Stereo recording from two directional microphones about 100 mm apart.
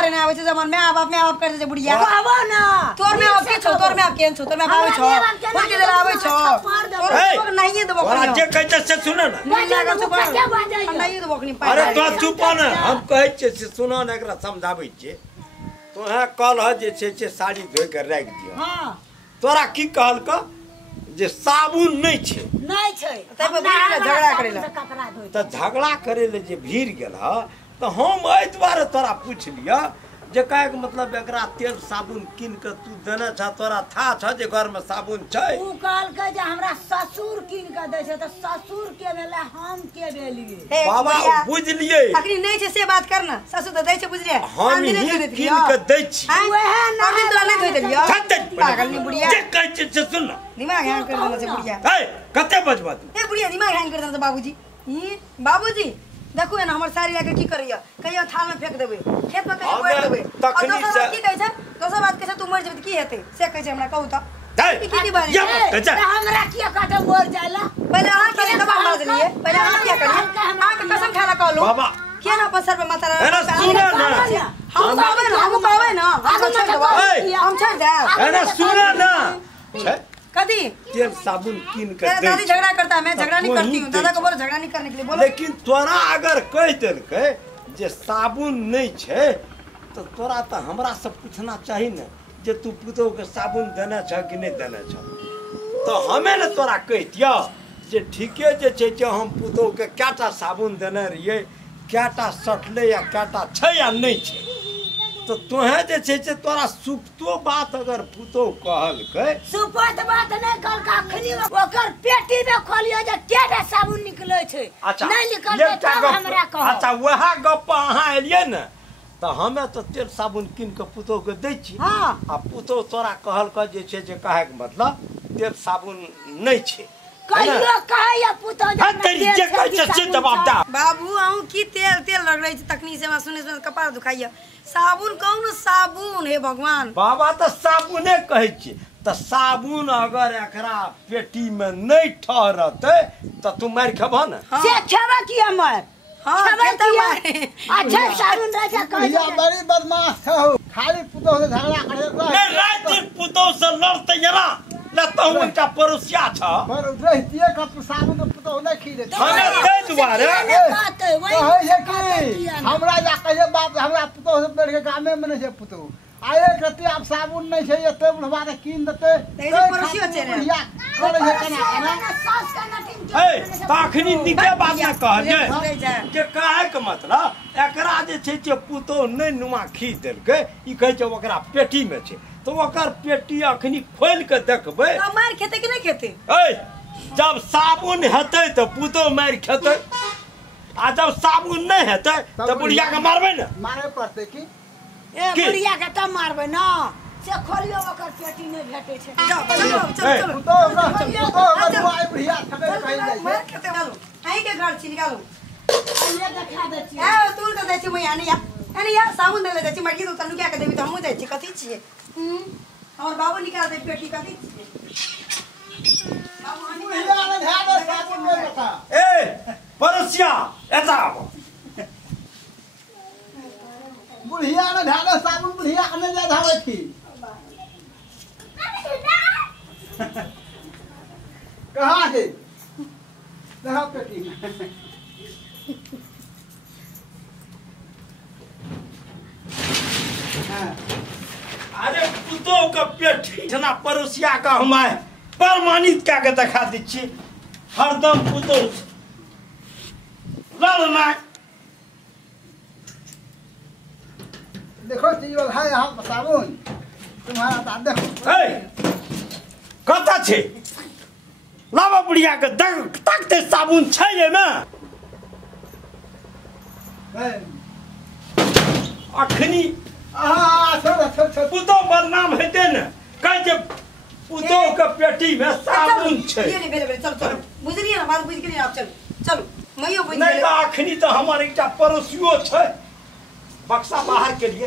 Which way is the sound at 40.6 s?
5° left (ahead or behind).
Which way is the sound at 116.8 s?
5° right (ahead or behind).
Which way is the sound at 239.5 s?
5° left (ahead or behind).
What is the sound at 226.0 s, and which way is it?
A woman's voice, 40° left (ahead or behind).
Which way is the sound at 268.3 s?
5° right (ahead or behind).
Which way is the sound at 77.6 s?
15° left (ahead or behind).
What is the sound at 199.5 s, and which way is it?
Speech, 5° right (ahead or behind).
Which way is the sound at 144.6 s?
10° left (ahead or behind).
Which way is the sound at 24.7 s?
5° right (ahead or behind).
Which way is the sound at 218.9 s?
20° left (ahead or behind).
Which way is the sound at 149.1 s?
40° left (ahead or behind).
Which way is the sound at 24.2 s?
10° left (ahead or behind).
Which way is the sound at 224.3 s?
30° left (ahead or behind).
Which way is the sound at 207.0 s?
5° left (ahead or behind).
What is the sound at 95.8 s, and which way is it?
Speech, centre (ahead or behind).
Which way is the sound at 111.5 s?
10° left (ahead or behind).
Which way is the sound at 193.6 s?
10° left (ahead or behind).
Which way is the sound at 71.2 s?
5° left (ahead or behind).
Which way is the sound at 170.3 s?
5° left (ahead or behind).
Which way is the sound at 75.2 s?
Centre (ahead or behind).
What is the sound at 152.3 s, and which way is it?
Speech, 15° right (ahead or behind).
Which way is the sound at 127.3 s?
10° left (ahead or behind).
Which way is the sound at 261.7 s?
10° right (ahead or behind).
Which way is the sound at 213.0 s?
20° left (ahead or behind).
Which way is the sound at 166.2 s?
10° left (ahead or behind).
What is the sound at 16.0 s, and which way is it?
A woman's voice, centre (ahead or behind).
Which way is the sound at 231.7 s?
10° left (ahead or behind).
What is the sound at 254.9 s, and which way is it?
Speech, 15° left (ahead or behind).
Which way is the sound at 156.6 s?
15° left (ahead or behind).